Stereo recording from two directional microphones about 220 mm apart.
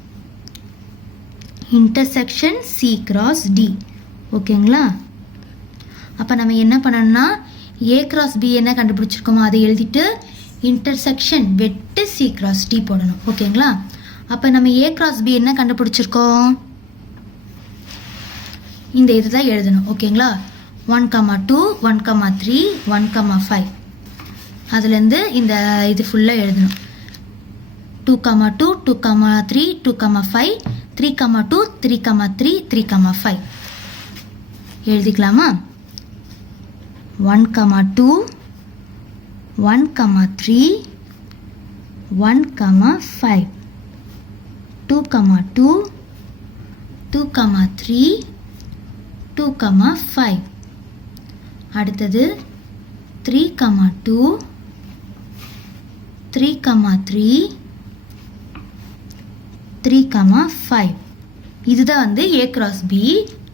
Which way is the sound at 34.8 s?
55° left (ahead or behind).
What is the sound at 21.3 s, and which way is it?
Speech, 55° left (ahead or behind).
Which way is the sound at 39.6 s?
45° left (ahead or behind).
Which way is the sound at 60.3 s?
70° left (ahead or behind).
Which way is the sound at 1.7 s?
40° left (ahead or behind).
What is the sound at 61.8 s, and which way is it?
A woman's voice, 55° left (ahead or behind).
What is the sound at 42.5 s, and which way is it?
A woman's voice, 45° left (ahead or behind).